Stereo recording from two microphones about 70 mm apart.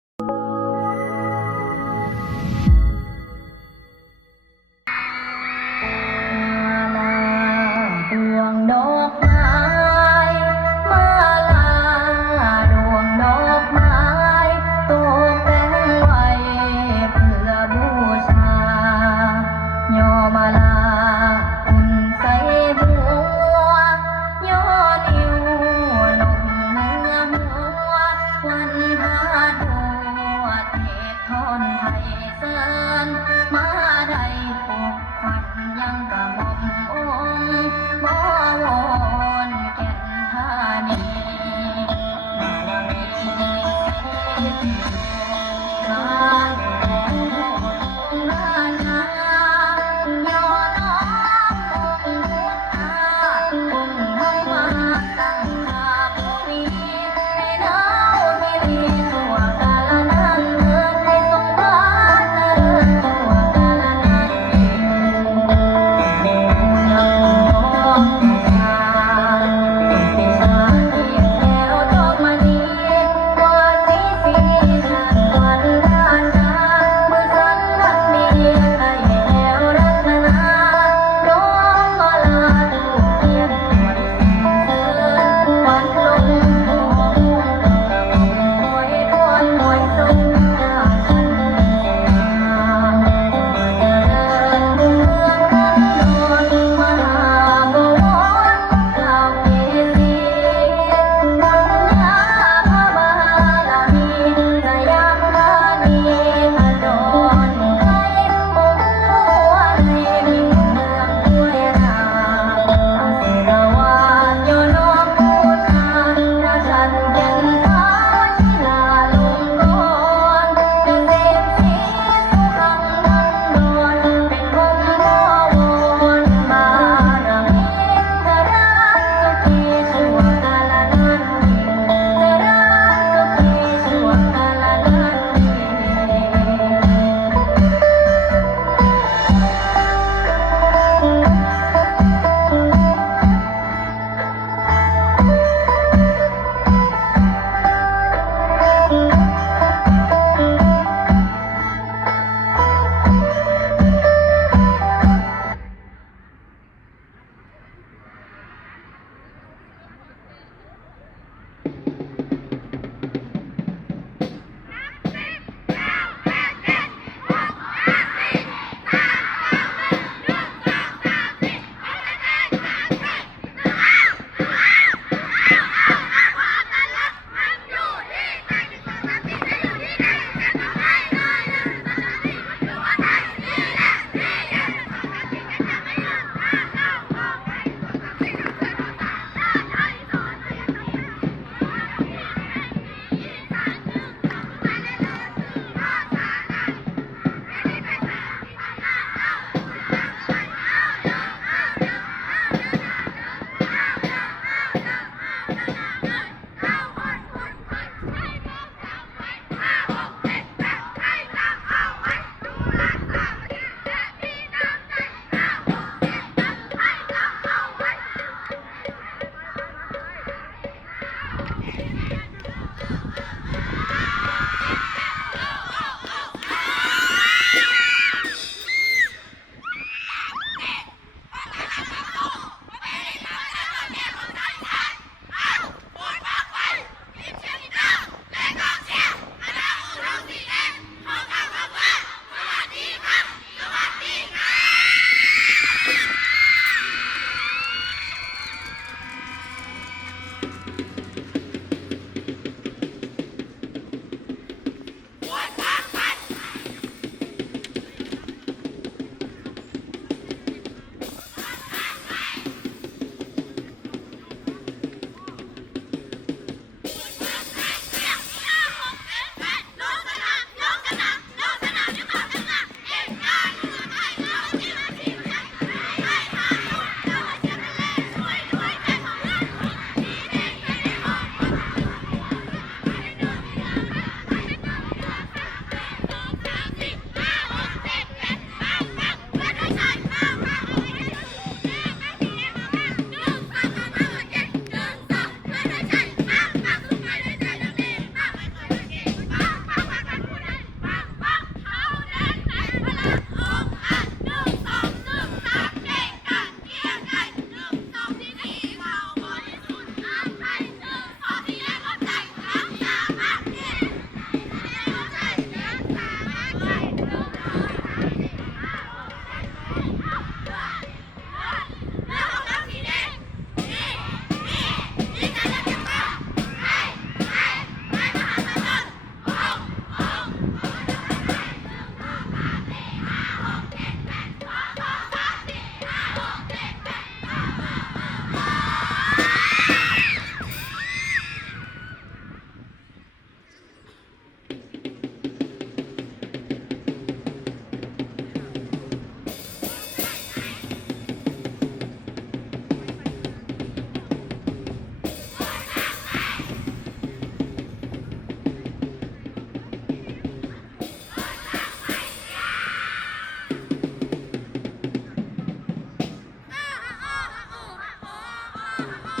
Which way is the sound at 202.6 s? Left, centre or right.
Centre.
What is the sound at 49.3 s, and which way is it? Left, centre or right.
Music, right.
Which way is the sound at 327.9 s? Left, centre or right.
Centre.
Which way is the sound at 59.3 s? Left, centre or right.
Right.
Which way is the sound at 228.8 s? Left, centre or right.
Centre.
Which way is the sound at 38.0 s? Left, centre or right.
Right.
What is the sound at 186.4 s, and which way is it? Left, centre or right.
Crow, centre.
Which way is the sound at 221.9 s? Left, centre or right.
Centre.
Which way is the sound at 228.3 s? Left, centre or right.
Centre.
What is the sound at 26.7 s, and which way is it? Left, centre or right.
Music, right.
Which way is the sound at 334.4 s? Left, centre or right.
Centre.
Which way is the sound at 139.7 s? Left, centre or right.
Right.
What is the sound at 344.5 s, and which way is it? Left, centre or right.
Music, centre.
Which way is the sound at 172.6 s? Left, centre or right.
Centre.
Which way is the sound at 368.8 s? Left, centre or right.
Centre.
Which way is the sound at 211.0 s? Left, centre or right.
Centre.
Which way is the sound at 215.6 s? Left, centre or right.
Centre.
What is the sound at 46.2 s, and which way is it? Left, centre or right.
Music, right.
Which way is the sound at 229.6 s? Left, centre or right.
Centre.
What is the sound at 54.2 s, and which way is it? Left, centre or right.
Music, right.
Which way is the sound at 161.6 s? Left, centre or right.
Centre.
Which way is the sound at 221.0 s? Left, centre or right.
Centre.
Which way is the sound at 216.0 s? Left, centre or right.
Centre.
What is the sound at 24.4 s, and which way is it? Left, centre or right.
Music, right.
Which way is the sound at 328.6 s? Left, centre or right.
Centre.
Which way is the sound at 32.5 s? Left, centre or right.
Right.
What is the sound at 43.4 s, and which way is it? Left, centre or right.
Music, right.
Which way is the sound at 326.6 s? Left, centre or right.
Centre.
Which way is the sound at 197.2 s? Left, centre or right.
Centre.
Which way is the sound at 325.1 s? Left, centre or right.
Centre.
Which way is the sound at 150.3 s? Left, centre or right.
Right.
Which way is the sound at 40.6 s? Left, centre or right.
Right.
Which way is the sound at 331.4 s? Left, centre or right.
Centre.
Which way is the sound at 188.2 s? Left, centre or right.
Centre.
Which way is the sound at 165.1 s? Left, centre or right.
Centre.